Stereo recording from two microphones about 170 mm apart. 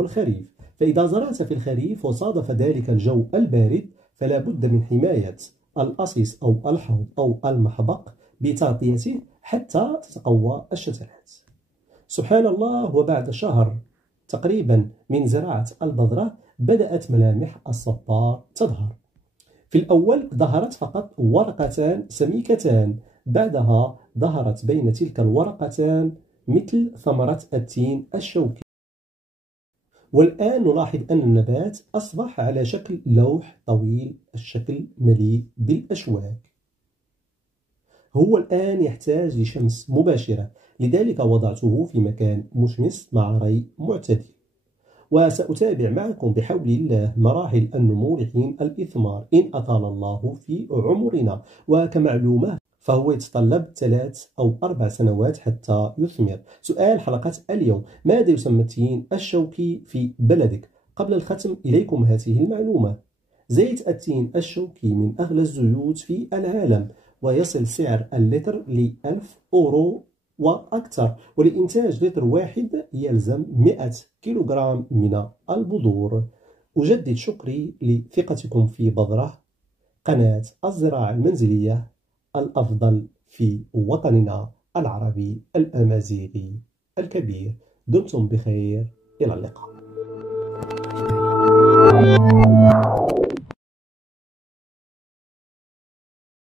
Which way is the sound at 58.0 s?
45° right (ahead or behind).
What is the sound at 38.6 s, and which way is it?
Speech, 45° right (ahead or behind).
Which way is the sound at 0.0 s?
45° right (ahead or behind).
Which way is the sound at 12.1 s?
45° right (ahead or behind).